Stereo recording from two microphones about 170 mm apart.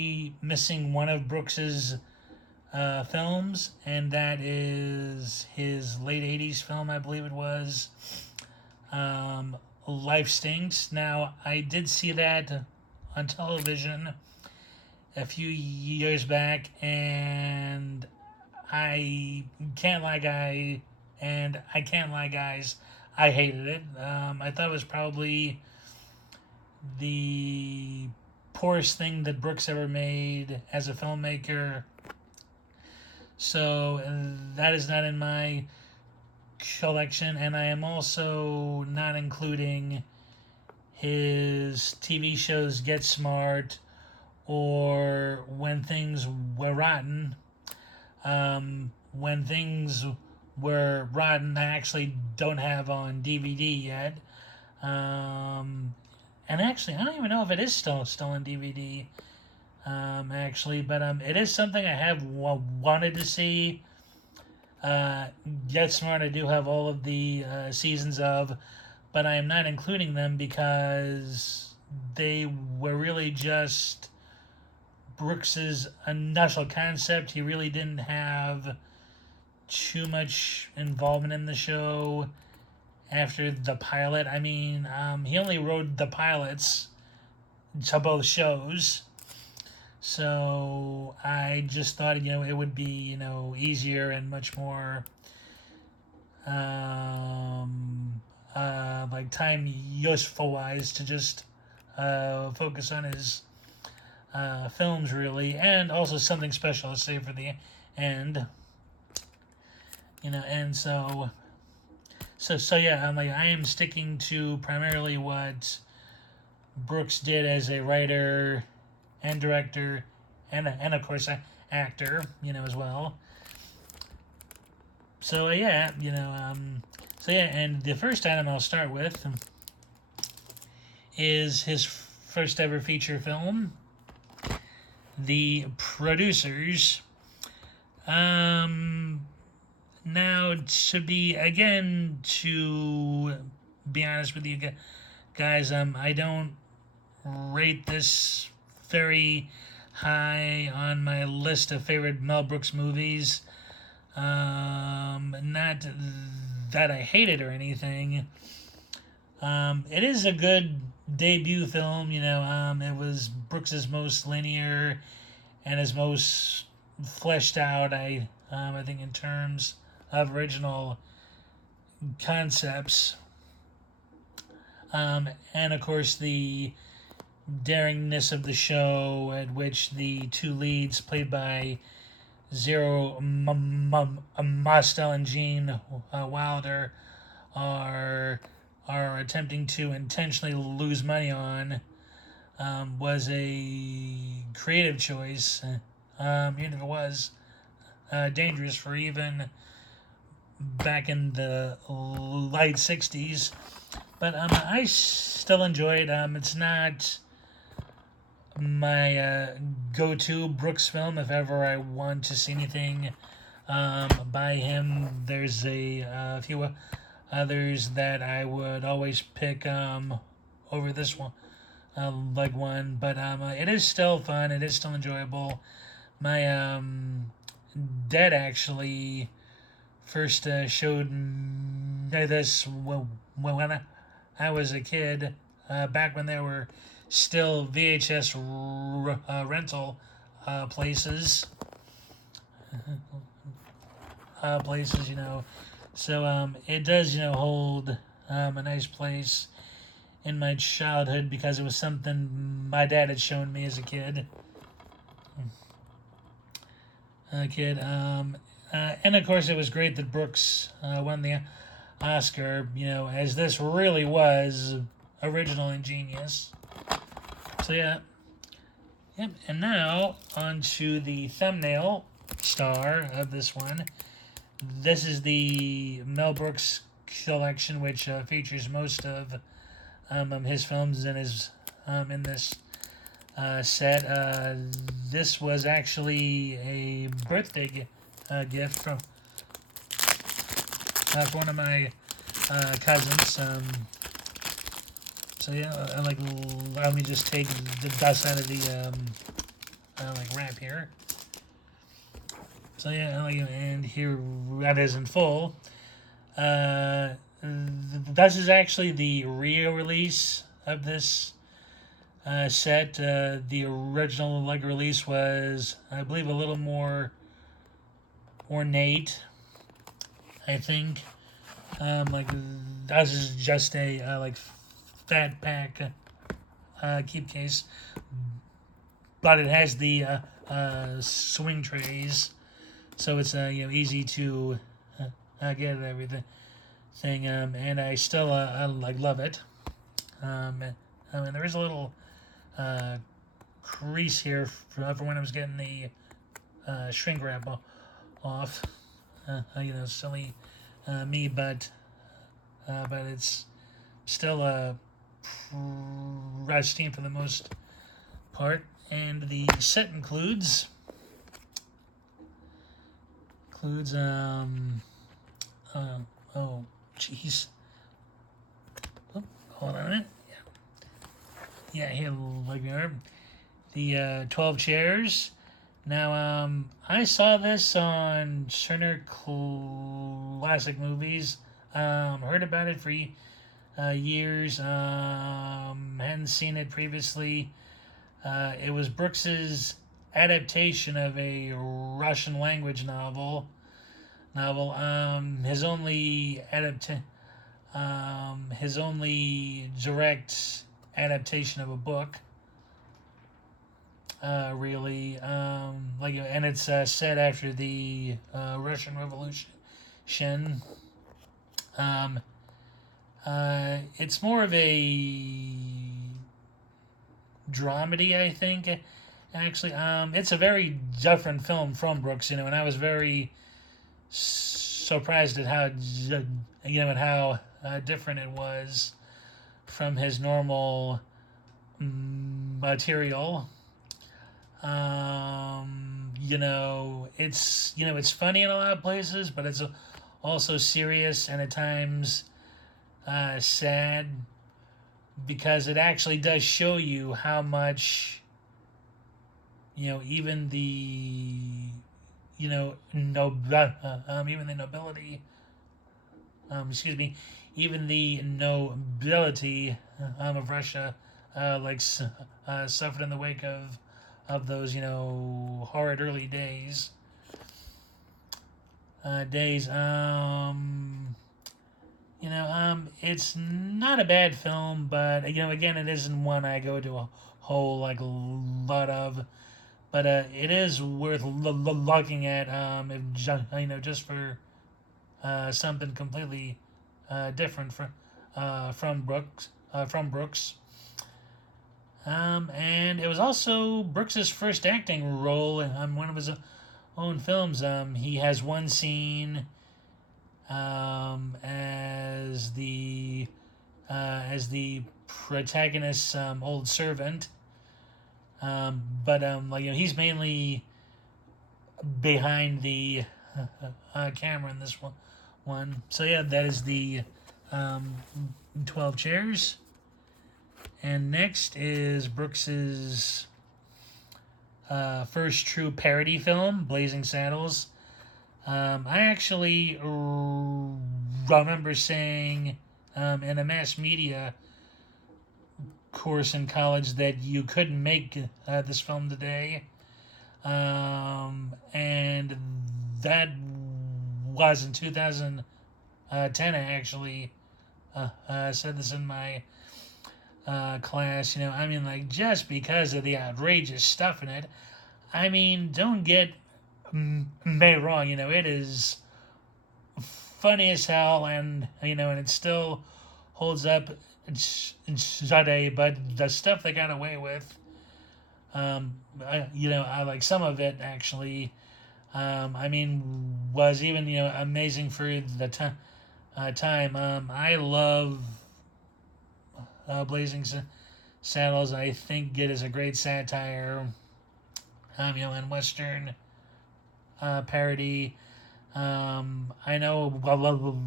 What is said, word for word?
missing one of Brooks's uh, films, and that is his late eighties film, I believe it was, um, Life Stinks. Now, I did see that on television a few years back, and I can't lie, guy, and I can't lie, guys, I hated it. Um, I thought it was probably the poorest thing that Brooks ever made as a filmmaker. So that is not in my collection, and I am also not including his T V shows Get Smart or When Things Were Rotten. Um, When Things Were Rotten, I actually don't have on D V D yet. Um, and actually, I don't even know if it is still still on D V D. Um, actually, but um, it is something I have w- wanted to see. Uh, Get Smart, I do have all of the uh, seasons of, but I am not including them because they were really just Brooks's initial concept. He really didn't have too much involvement in the show after the pilot. I mean, um, he only wrote the pilots to both shows. So I just thought, you know, it would be, you know, easier and much more um, uh, like time useful wise to just uh, focus on his uh, films, really, and also something special to say for the end, you know. And so, so so yeah, I'm like I am sticking to primarily what Brooks did as a writer and director, and and of course an actor, you know, as well. So uh, yeah, you know, um, so yeah, and the first item I'll start with is his first ever feature film, The Producers. Um, now to be again to be honest with you guys, um, I don't rate this very high on my list of favorite Mel Brooks movies. Um, not that I hate it or anything, Um, it is a good debut film, you know. Um, it was Brooks's most linear and his most fleshed out, I um, I think, in terms of original concepts. Um, and, of course, the daringness of the show, at which the two leads, played by Zero M- M- M- Mostel and Gene uh, Wilder, are are attempting to intentionally lose money on, um, was a creative choice, um, even if it was uh, dangerous for even back in the late sixties. But um, I still enjoy it. Um, it's not my uh, go-to Brooks film. If ever I want to see anything um, by him, there's a uh, few others that I would always pick um, over this one, uh, like one. But um, uh, it is still fun. It is still enjoyable. My um, dad actually first uh, showed me this when I, I was a kid, uh, back when there were still V H S r- uh, rental uh, places. uh, places, you know. So um, it does, you know, hold um, a nice place in my childhood because it was something my dad had shown me as a kid. A kid. Um, uh, and, of course, it was great that Brooks uh, won the Oscar, you know, as this really was original and genius. So, yeah. Yep. And now, on to the thumbnail star of this one. This is the Mel Brooks collection, which uh, features most of um, um, his films in his um, in this uh, set. Uh, this was actually a birthday uh, gift from uh, one of my uh, cousins. Um, so yeah, I like. Let me just take the dust out of the um, uh, like wrap here. So yeah, and here that is in full. Uh, this is actually the re-release of this uh, set. Uh, the original like release was, I believe, a little more ornate, I think. Um, like this is just a uh, like fat pack uh, keep case, but it has the uh, uh, swing trays. So it's uh, you know easy to uh, get everything, thing, um, and I still uh, I, like love it. Um, and, um, and there is a little uh, crease here for, for when I was getting the uh, shrink wrap off. Uh, you know, silly uh, me, but uh, but it's still a uh, pristine for the most part. And the set includes. Includes, um, uh, oh, jeez. Oh, hold on a minute. Yeah, yeah here, like the uh, twelve chairs. Now, um, I saw this on Cerner Classic Movies. Um, heard about it for uh, years. Um, hadn't seen it previously. Uh, it was Brooks's adaptation of a Russian language novel. Novel. Um, his only adapta- um, his only direct adaptation of a book. Uh, really, um, like, and it's uh, set after the uh, Russian Revolution. Um, uh, it's more of a dramedy, I think. Actually, um, it's a very different film from Brooks, you know, and I was very surprised at how, you know, at how uh, different it was from his normal material. Um, you know, it's, you know, it's funny in a lot of places, but it's also serious and at times uh, sad, because it actually does show you how much, you know, even the, you know, no, uh, um, even the nobility, um, excuse me, even the nobility um, of Russia, uh, like, uh, suffered in the wake of, of those, you know, horrid early days, uh, days, um, you know, um, it's not a bad film, but, you know, again, it isn't one I go to a whole, like, lot of. But uh, it is worth l- l- looking at, um, if ju- you know, just for uh, something completely uh, different from uh, from Brooks. Uh, from Brooks. Um, and it was also Brooks's first acting role in um, one of his own films. Um, he has one scene um, as the uh, as the protagonist's um, old servant. Um, but, um, like, you know, he's mainly behind the uh, uh, camera in this one. one. So, yeah, that is the um, twelve chairs. And next is Brooks's uh, first true parody film, Blazing Saddles. Um, I actually remember saying um, in a mass media course in college that you couldn't make uh, this film today, um, and that was in two thousand ten. I actually uh, uh, said this in my uh, class. You know, I mean, like, just because of the outrageous stuff in it. I mean, don't get me wrong. You know, it is funny as hell, and you know, and it still holds up today, but the stuff they got away with, um, I, you know, I like some of it actually, um, I mean, was even, you know, amazing for the t- uh, time. Um, I love uh, Blazing Saddles. I think it is a great satire, um, you know, and Western uh, parody. Um, I know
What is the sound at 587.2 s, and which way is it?
Speech, 10° right (ahead or behind).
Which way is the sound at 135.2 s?
10° right (ahead or behind).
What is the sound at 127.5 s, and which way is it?
Speech, 10° right (ahead or behind).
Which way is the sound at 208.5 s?
15° right (ahead or behind).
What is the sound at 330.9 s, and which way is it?
Speech, 15° right (ahead or behind).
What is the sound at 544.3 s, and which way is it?
Speech, 15° right (ahead or behind).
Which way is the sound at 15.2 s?
10° right (ahead or behind).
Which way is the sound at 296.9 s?
10° right (ahead or behind).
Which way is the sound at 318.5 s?
15° right (ahead or behind).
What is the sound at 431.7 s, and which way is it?
Speech, 20° right (ahead or behind).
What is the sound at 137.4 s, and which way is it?
Mechanisms, 15° right (ahead or behind).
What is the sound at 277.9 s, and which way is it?
Speech, 15° right (ahead or behind).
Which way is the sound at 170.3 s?
15° right (ahead or behind).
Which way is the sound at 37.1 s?
15° right (ahead or behind).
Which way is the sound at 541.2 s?
15° right (ahead or behind).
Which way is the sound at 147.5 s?
15° right (ahead or behind).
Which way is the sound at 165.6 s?
10° right (ahead or behind).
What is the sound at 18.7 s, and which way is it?
Mantra, 10° right (ahead or behind).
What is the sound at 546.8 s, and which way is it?
Speech, 15° right (ahead or behind).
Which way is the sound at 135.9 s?
15° right (ahead or behind).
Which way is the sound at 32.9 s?
10° right (ahead or behind).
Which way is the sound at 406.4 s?
15° right (ahead or behind).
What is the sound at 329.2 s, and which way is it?
Speech, 15° right (ahead or behind).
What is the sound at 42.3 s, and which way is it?
Speech, 15° right (ahead or behind).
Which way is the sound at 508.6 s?
10° right (ahead or behind).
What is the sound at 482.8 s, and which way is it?
Speech, 15° right (ahead or behind).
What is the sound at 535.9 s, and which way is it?
Speech, 15° right (ahead or behind).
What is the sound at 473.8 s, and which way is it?
Speech, 10° right (ahead or behind).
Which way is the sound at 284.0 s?
25° right (ahead or behind).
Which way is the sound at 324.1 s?
15° right (ahead or behind).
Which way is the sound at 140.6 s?
10° right (ahead or behind).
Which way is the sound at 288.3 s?
15° right (ahead or behind).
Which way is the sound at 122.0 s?
25° right (ahead or behind).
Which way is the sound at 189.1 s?
10° right (ahead or behind).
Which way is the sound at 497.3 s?
15° right (ahead or behind).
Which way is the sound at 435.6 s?
15° right (ahead or behind).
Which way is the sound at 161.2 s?
10° right (ahead or behind).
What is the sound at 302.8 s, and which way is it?
Speech, 15° right (ahead or behind).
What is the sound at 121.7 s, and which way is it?
Speech, 10° right (ahead or behind).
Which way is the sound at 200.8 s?
10° right (ahead or behind).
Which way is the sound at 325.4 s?
15° right (ahead or behind).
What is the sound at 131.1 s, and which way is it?
Speech, centre (ahead or behind).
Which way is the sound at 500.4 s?
10° right (ahead or behind).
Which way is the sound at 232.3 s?
10° right (ahead or behind).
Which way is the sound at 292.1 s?
5° right (ahead or behind).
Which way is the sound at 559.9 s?
15° right (ahead or behind).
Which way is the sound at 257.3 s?
10° right (ahead or behind).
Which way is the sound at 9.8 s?
15° right (ahead or behind).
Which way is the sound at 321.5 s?
5° right (ahead or behind).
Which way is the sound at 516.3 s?
10° right (ahead or behind).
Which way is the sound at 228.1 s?
10° right (ahead or behind).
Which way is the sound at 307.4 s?
10° right (ahead or behind).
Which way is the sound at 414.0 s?
25° right (ahead or behind).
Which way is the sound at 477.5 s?
15° right (ahead or behind).